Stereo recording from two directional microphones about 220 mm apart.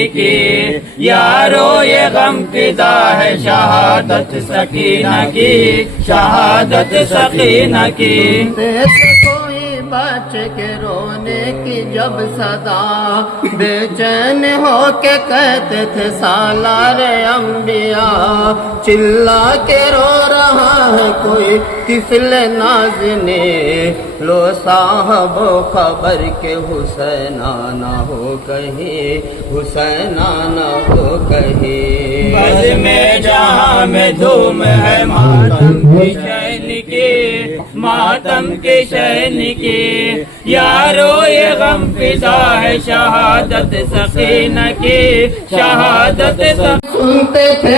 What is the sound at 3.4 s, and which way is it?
Music, 5° left (ahead or behind).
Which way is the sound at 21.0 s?
20° right (ahead or behind).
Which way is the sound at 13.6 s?
10° left (ahead or behind).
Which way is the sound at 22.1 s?
5° right (ahead or behind).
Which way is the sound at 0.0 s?
5° left (ahead or behind).